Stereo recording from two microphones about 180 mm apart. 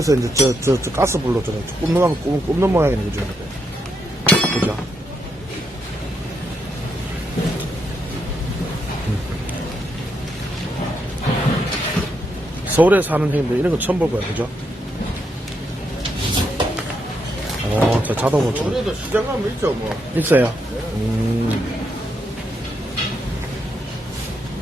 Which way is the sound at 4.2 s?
10° left (ahead or behind).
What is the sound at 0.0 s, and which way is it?
Speech, 15° right (ahead or behind).